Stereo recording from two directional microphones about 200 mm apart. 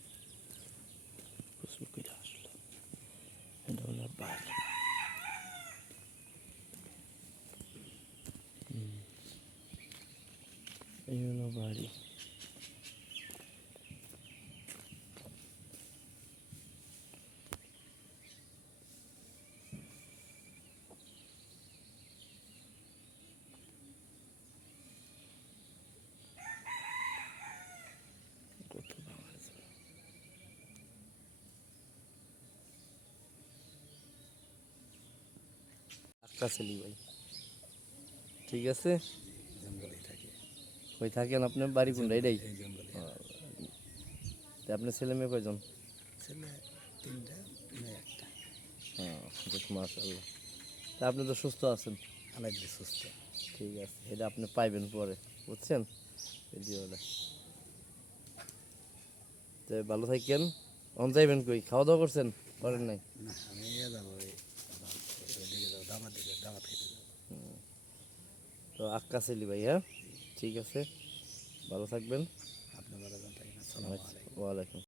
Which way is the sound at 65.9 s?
5° left (ahead or behind).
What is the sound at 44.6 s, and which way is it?
Speech, 10° right (ahead or behind).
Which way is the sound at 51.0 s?
10° right (ahead or behind).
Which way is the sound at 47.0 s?
25° left (ahead or behind).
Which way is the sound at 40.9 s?
10° right (ahead or behind).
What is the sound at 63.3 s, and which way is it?
Bird, 20° left (ahead or behind).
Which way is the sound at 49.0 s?
15° right (ahead or behind).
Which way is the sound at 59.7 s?
10° right (ahead or behind).